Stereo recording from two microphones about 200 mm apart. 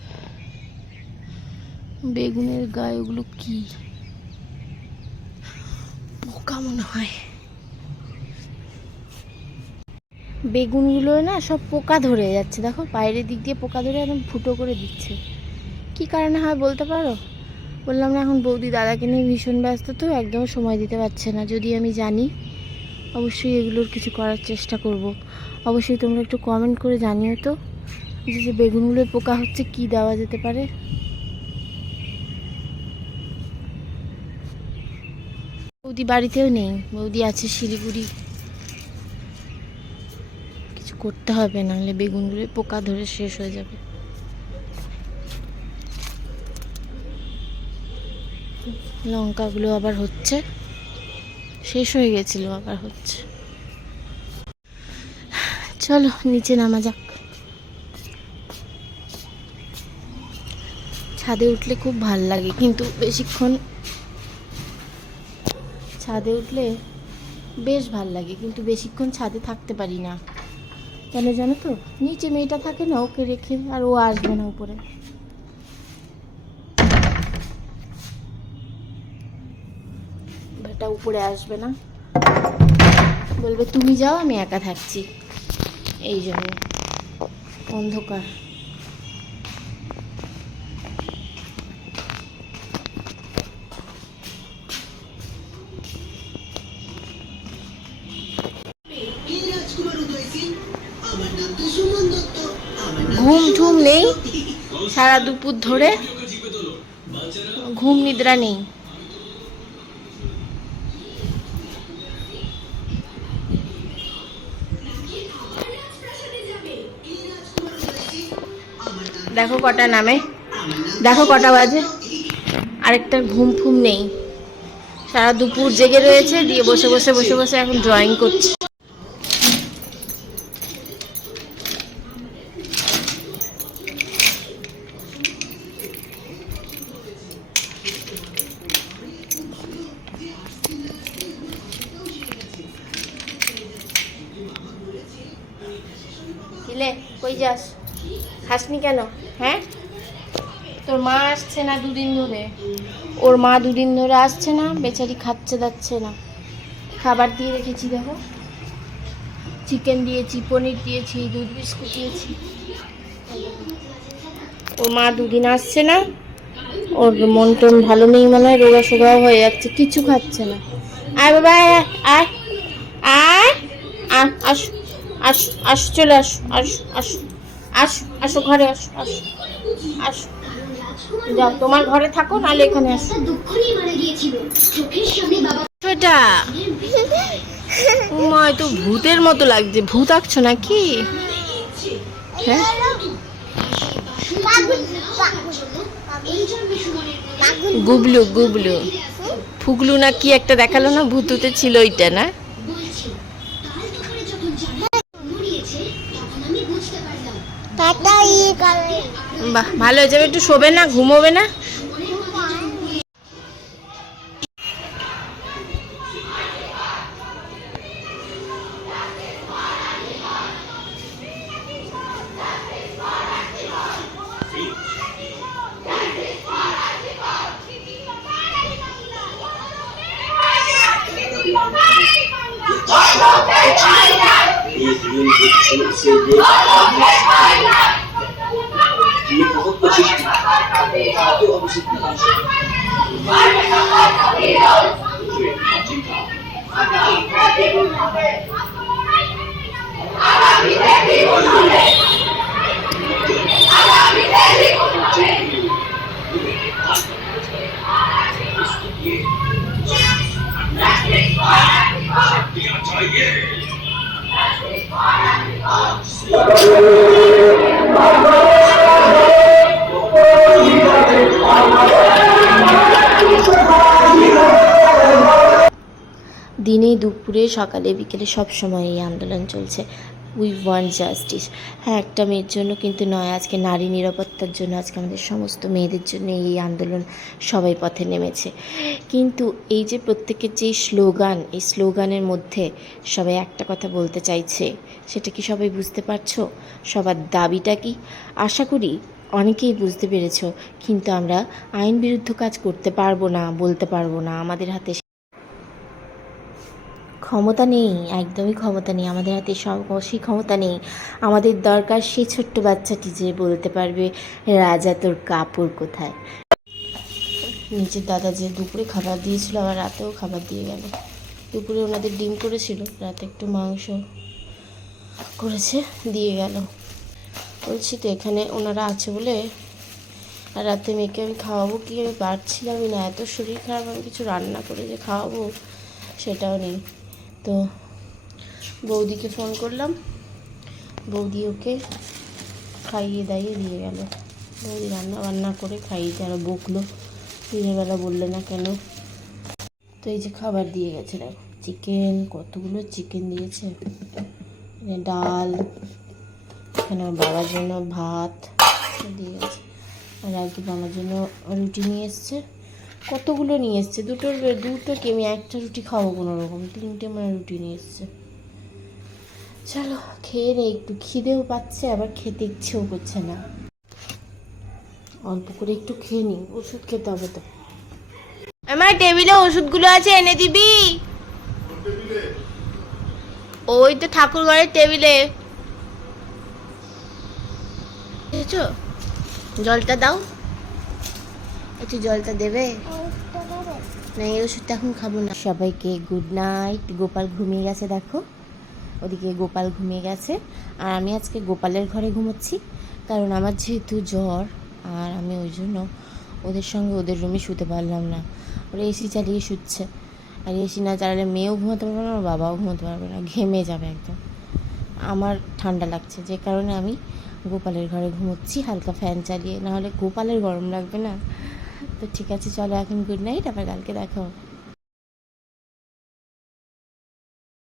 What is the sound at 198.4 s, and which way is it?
A woman's voice, 5° left (ahead or behind).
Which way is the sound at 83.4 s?
20° left (ahead or behind).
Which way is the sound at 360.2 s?
15° left (ahead or behind).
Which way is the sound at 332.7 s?
15° right (ahead or behind).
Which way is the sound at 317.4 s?
Centre (ahead or behind).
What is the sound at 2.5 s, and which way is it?
Speech, 15° left (ahead or behind).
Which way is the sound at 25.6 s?
15° left (ahead or behind).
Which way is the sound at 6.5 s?
Centre (ahead or behind).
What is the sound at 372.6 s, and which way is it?
A woman's voice, centre (ahead or behind).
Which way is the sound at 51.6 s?
5° left (ahead or behind).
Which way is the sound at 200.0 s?
Centre (ahead or behind).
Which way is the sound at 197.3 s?
35° right (ahead or behind).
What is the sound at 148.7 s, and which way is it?
A woman's voice, 10° left (ahead or behind).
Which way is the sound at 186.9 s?
55° right (ahead or behind).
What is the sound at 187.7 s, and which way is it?
Speech, 55° right (ahead or behind).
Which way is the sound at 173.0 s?
5° left (ahead or behind).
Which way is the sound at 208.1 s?
35° right (ahead or behind).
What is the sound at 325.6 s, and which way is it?
Speech, 15° right (ahead or behind).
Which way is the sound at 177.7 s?
Centre (ahead or behind).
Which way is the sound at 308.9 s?
Centre (ahead or behind).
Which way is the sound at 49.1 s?
Centre (ahead or behind).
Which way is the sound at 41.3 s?
5° left (ahead or behind).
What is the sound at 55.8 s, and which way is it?
A woman's voice, 15° right (ahead or behind).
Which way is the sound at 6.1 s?
20° left (ahead or behind).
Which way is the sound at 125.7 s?
10° right (ahead or behind).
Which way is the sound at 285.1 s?
15° left (ahead or behind).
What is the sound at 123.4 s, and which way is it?
A man's voice, 15° right (ahead or behind).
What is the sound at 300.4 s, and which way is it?
A woman's voice, centre (ahead or behind).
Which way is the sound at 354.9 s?
15° left (ahead or behind).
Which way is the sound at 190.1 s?
5° left (ahead or behind).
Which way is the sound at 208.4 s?
50° right (ahead or behind).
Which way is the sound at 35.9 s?
5° right (ahead or behind).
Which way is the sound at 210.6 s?
Centre (ahead or behind).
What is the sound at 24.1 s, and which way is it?
Speech, centre (ahead or behind).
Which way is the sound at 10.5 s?
15° left (ahead or behind).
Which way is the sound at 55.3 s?
5° right (ahead or behind).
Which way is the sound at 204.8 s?
50° right (ahead or behind).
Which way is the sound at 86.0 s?
10° right (ahead or behind).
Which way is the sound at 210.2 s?
15° left (ahead or behind).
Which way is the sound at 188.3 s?
Centre (ahead or behind).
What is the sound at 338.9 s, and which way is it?
Speech, 15° right (ahead or behind).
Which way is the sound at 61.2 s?
15° right (ahead or behind).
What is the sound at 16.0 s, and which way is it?
Speech, centre (ahead or behind).